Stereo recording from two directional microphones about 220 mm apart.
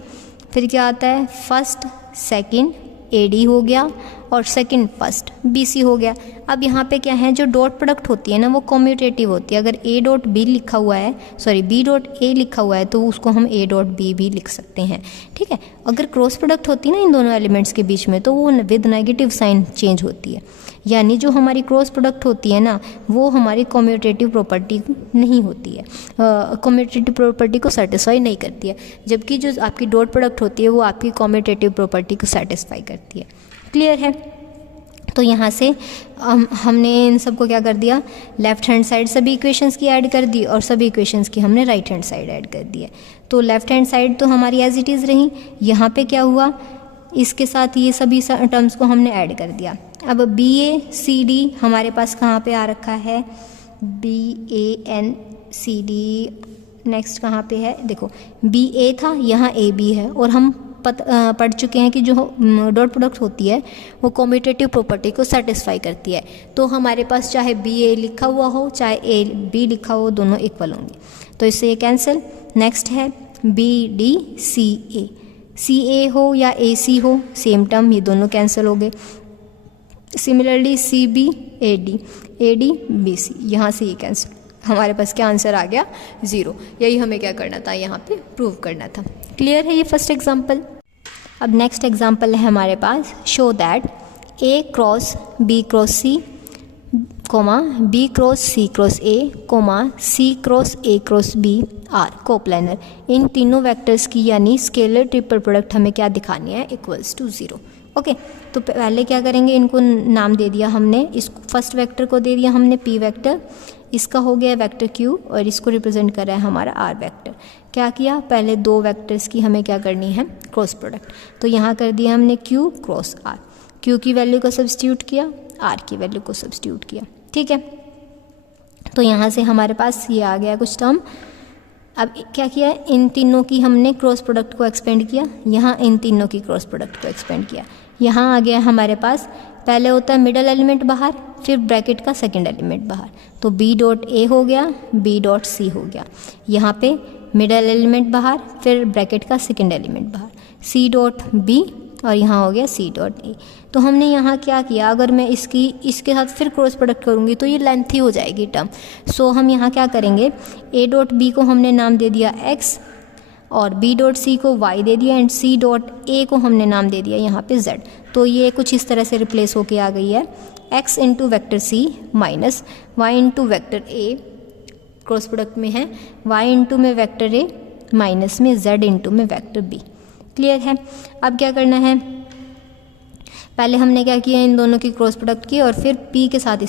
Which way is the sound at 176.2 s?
60° left (ahead or behind).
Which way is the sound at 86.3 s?
45° left (ahead or behind).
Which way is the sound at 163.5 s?
60° left (ahead or behind).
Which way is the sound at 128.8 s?
55° left (ahead or behind).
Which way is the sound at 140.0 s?
55° left (ahead or behind).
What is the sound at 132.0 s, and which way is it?
A woman's voice, 55° left (ahead or behind).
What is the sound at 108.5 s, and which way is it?
A woman's voice, 55° left (ahead or behind).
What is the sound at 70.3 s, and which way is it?
A woman's voice, 55° left (ahead or behind).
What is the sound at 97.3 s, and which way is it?
A woman's voice, 55° left (ahead or behind).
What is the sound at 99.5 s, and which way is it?
A woman's voice, 55° left (ahead or behind).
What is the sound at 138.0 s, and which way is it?
A woman's voice, 55° left (ahead or behind).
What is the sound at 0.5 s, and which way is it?
A woman's voice, 55° left (ahead or behind).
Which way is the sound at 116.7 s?
55° left (ahead or behind).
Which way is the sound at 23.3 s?
55° left (ahead or behind).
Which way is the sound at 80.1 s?
55° left (ahead or behind).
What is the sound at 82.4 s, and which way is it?
A woman's voice, 55° left (ahead or behind).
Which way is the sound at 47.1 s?
55° left (ahead or behind).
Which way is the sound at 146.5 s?
55° left (ahead or behind).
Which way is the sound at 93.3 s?
55° left (ahead or behind).